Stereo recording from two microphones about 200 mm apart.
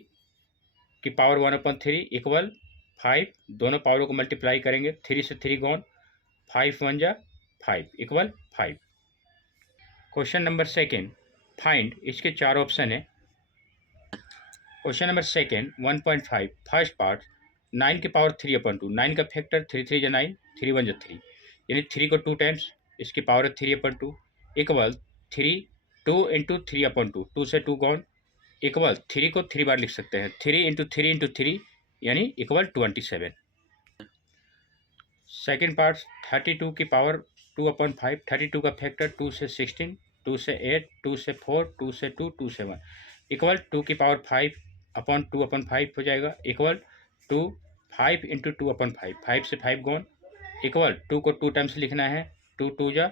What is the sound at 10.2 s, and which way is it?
Speech, 60° left (ahead or behind).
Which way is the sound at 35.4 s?
65° left (ahead or behind).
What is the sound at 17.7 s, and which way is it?
Speech, 65° left (ahead or behind).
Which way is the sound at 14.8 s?
65° left (ahead or behind).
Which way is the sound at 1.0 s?
65° left (ahead or behind).